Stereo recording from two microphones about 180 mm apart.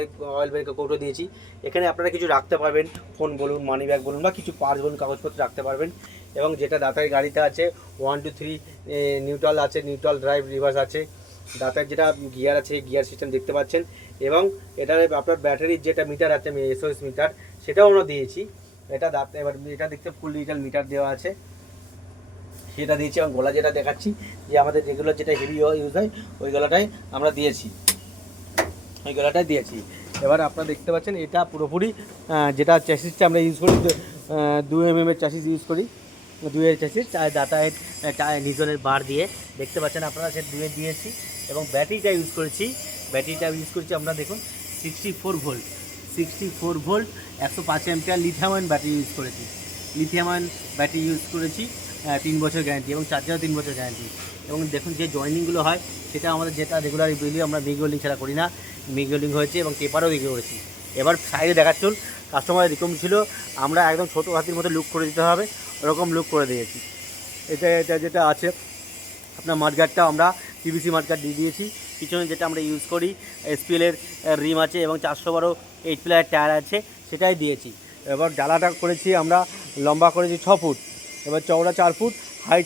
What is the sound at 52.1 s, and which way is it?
Speech, 10° right (ahead or behind).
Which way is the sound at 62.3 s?
15° right (ahead or behind).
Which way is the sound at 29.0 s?
30° right (ahead or behind).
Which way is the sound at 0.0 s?
25° right (ahead or behind).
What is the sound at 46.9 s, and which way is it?
Speech, 15° right (ahead or behind).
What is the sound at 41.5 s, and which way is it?
Speech, 15° right (ahead or behind).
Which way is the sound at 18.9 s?
25° right (ahead or behind).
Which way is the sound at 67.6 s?
15° right (ahead or behind).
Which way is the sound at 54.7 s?
10° right (ahead or behind).